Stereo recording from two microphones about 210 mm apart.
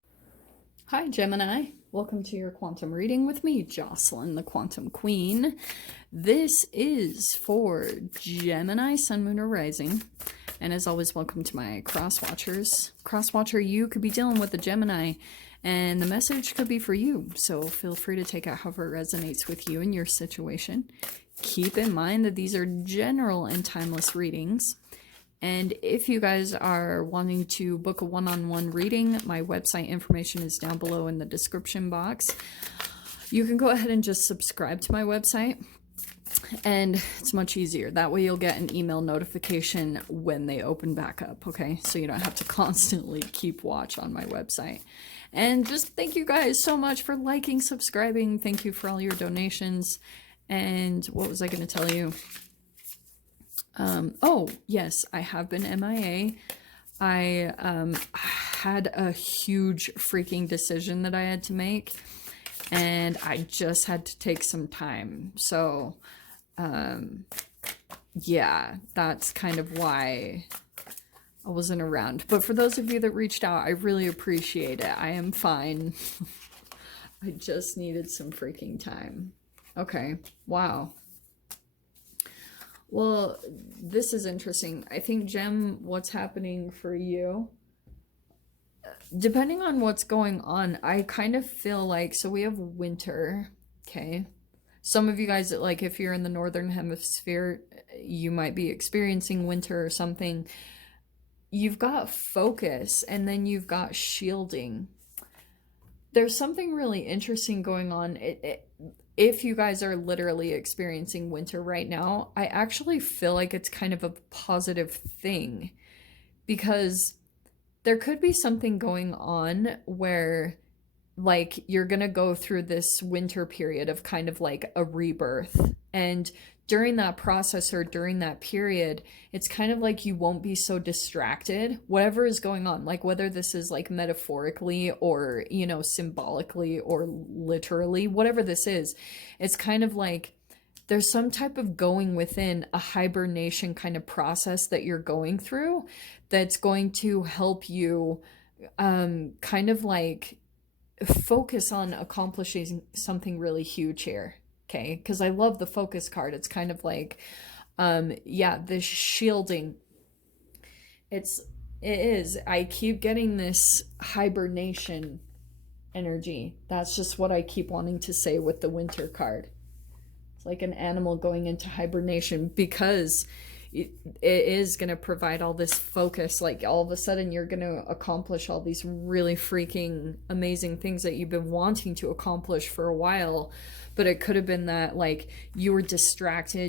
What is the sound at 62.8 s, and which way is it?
Speech, 55° left (ahead or behind).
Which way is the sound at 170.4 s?
35° left (ahead or behind).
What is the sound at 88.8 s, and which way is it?
Speech, 55° left (ahead or behind).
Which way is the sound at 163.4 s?
45° left (ahead or behind).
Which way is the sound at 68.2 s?
55° left (ahead or behind).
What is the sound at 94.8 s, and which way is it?
Speech, 50° left (ahead or behind).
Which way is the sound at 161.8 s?
40° left (ahead or behind).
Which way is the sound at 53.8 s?
50° left (ahead or behind).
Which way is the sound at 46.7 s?
50° left (ahead or behind).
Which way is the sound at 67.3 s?
Centre (ahead or behind).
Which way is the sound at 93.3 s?
45° left (ahead or behind).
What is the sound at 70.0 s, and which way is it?
Speech, 55° left (ahead or behind).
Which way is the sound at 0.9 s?
40° left (ahead or behind).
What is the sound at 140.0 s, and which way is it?
A woman's voice, 45° left (ahead or behind).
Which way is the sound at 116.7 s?
45° left (ahead or behind).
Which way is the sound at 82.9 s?
55° left (ahead or behind).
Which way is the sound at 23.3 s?
55° left (ahead or behind).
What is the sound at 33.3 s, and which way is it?
Speech, 50° left (ahead or behind).